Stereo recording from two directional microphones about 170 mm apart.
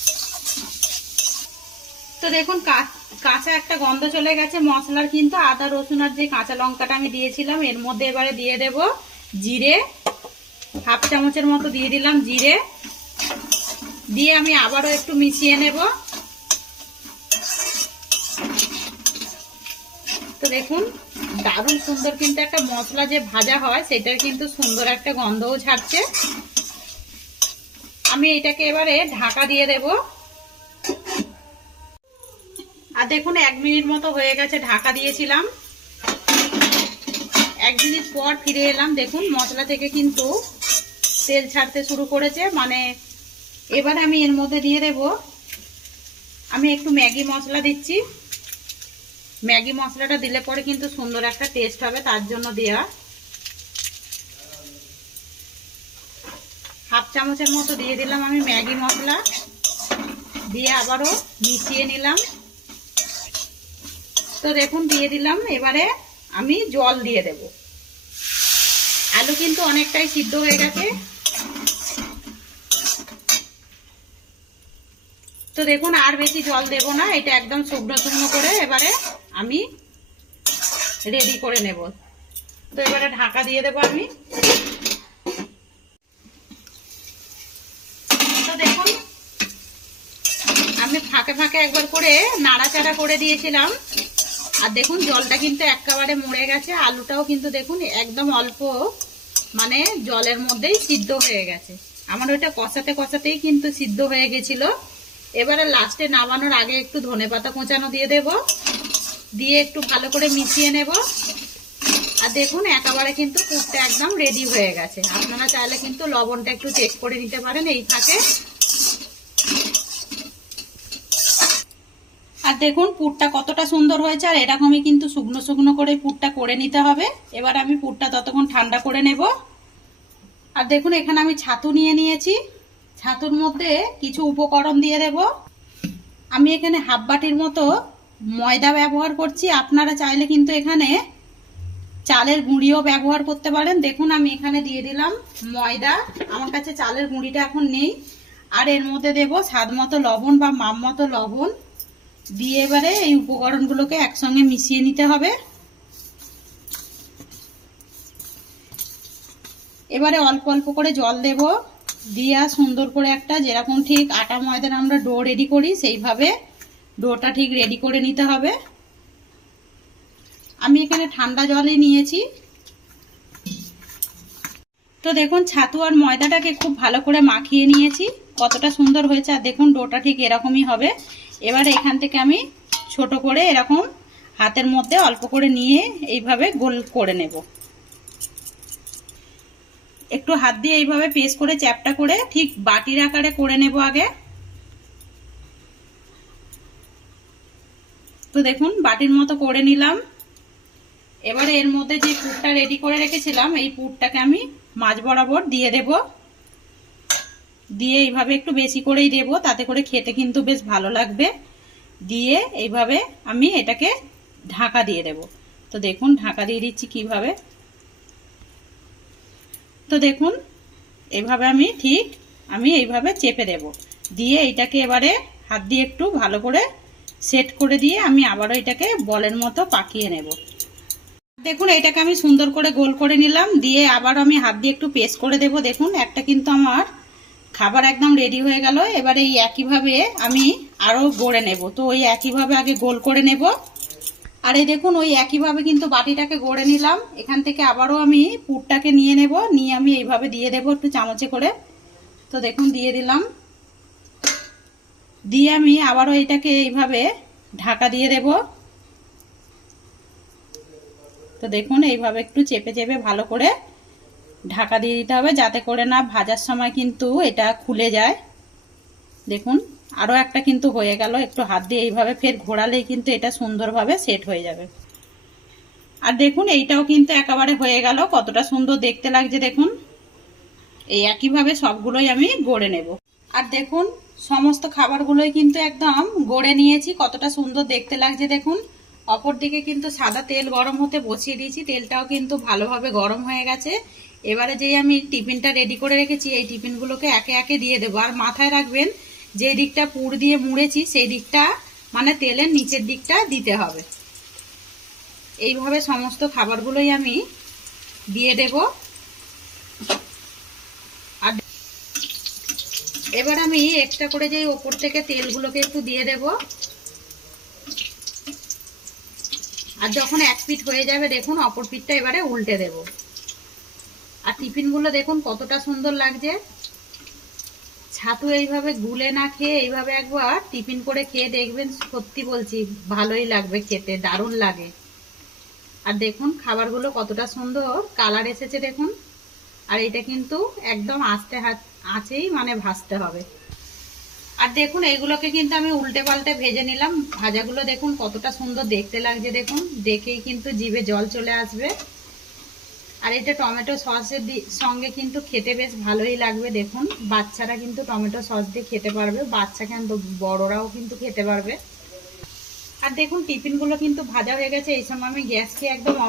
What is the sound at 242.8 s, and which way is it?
Speech, 40° right (ahead or behind).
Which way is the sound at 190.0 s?
30° right (ahead or behind).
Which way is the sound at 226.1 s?
35° right (ahead or behind).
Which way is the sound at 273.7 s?
40° right (ahead or behind).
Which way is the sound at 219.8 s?
35° right (ahead or behind).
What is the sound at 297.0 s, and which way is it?
Speech, 55° right (ahead or behind).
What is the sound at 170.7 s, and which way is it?
A woman's voice, 50° right (ahead or behind).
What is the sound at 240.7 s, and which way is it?
Speech, 40° right (ahead or behind).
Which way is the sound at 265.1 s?
35° right (ahead or behind).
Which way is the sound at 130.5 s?
40° right (ahead or behind).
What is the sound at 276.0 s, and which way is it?
A woman's voice, 40° right (ahead or behind).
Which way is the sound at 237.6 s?
40° right (ahead or behind).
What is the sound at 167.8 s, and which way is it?
Speech, 40° right (ahead or behind).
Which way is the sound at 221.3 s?
35° right (ahead or behind).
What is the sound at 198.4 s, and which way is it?
Speech, 40° right (ahead or behind).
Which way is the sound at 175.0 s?
35° right (ahead or behind).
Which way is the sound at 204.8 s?
35° right (ahead or behind).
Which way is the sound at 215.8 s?
35° right (ahead or behind).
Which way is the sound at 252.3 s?
40° right (ahead or behind).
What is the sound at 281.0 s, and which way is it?
A woman's voice, 40° right (ahead or behind).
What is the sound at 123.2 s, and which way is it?
Speech, 35° right (ahead or behind).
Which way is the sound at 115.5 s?
50° right (ahead or behind).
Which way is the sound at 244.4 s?
30° right (ahead or behind).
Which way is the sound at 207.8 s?
35° right (ahead or behind).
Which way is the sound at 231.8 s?
40° right (ahead or behind).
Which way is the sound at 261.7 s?
40° right (ahead or behind).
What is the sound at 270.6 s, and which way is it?
A woman's voice, 35° right (ahead or behind).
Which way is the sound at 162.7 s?
40° right (ahead or behind).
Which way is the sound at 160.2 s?
40° right (ahead or behind).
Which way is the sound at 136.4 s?
40° right (ahead or behind).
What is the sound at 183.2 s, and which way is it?
A woman's voice, 40° right (ahead or behind).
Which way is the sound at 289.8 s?
60° right (ahead or behind).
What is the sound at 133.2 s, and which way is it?
Speech, 45° right (ahead or behind).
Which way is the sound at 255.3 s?
45° right (ahead or behind).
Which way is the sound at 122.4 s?
35° right (ahead or behind).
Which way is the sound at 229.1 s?
35° right (ahead or behind).